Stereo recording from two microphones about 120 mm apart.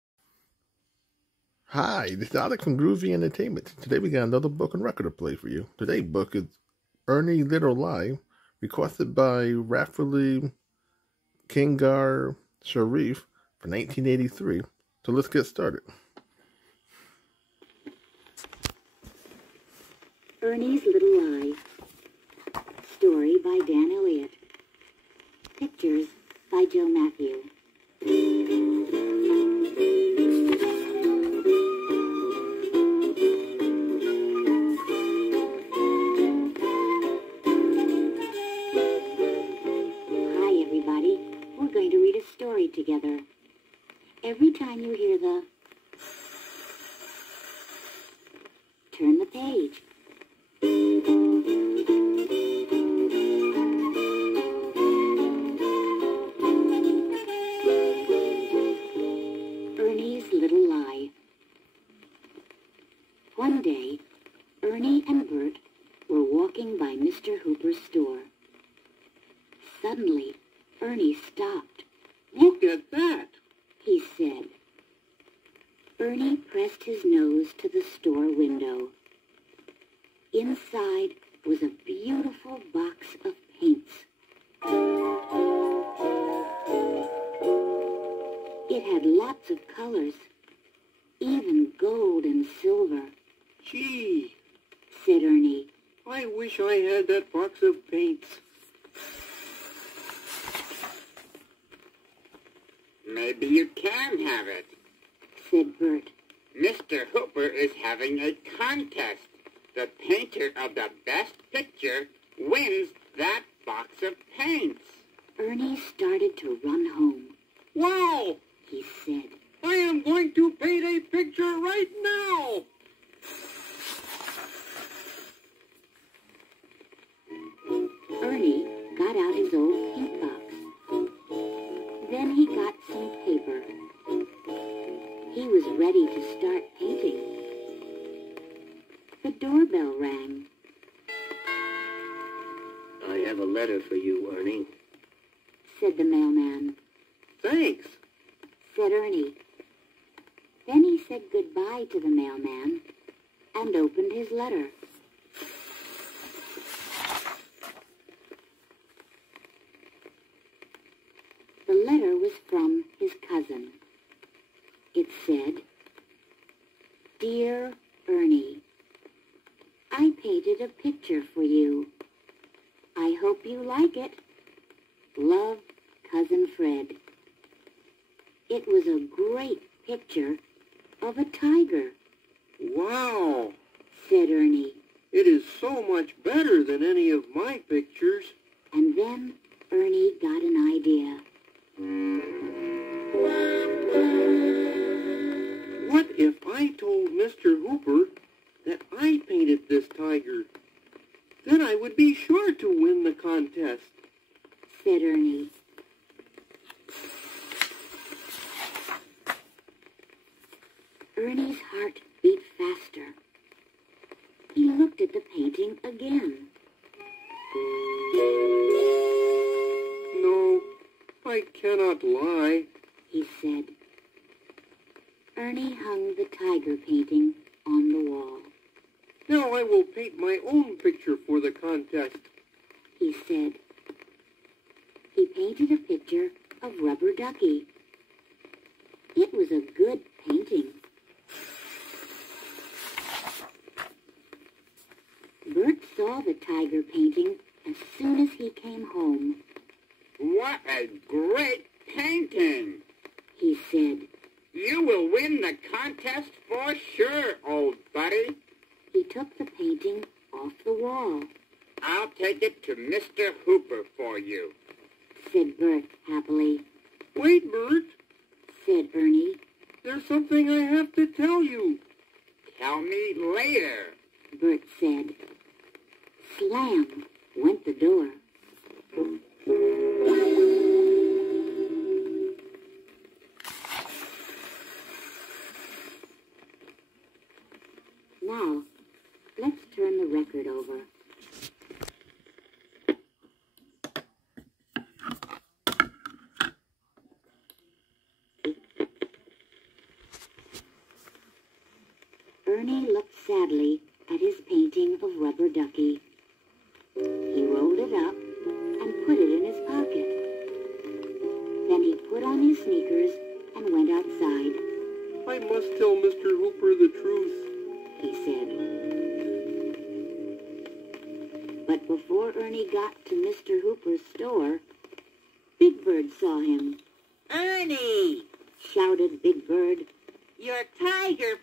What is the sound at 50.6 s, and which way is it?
Music, centre (ahead or behind).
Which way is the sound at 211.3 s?
15° left (ahead or behind).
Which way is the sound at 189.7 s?
5° right (ahead or behind).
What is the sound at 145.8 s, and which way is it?
Speech, centre (ahead or behind).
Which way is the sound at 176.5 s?
Centre (ahead or behind).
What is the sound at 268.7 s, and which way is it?
Speech, 5° right (ahead or behind).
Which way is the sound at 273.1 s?
5° right (ahead or behind).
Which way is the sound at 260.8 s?
10° right (ahead or behind).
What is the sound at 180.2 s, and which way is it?
Speech, 15° right (ahead or behind).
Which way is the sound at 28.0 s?
Centre (ahead or behind).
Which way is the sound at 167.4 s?
Centre (ahead or behind).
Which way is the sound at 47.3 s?
55° right (ahead or behind).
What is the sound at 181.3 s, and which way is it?
Speech, 35° left (ahead or behind).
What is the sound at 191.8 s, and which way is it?
Music, 5° right (ahead or behind).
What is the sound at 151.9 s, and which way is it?
Speech, centre (ahead or behind).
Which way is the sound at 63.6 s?
Centre (ahead or behind).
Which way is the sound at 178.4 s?
Centre (ahead or behind).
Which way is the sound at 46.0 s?
55° right (ahead or behind).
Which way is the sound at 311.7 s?
Centre (ahead or behind).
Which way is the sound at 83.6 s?
30° left (ahead or behind).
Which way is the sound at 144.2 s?
Centre (ahead or behind).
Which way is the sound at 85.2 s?
Centre (ahead or behind).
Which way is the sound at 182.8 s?
Centre (ahead or behind).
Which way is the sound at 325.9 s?
Centre (ahead or behind).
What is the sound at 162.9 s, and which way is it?
Speech, centre (ahead or behind).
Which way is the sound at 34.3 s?
Centre (ahead or behind).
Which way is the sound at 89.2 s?
Centre (ahead or behind).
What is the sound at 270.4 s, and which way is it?
Speech, 15° right (ahead or behind).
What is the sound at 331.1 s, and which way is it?
Music, centre (ahead or behind).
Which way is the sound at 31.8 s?
15° right (ahead or behind).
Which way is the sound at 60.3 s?
Centre (ahead or behind).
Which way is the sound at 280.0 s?
45° left (ahead or behind).